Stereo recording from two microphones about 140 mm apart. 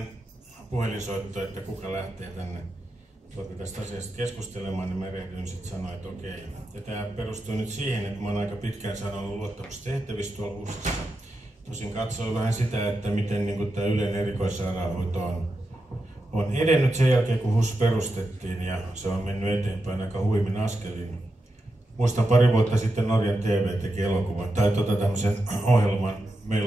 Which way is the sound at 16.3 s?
60° right (ahead or behind).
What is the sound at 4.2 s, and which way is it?
Speech, 55° right (ahead or behind).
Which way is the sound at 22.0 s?
55° right (ahead or behind).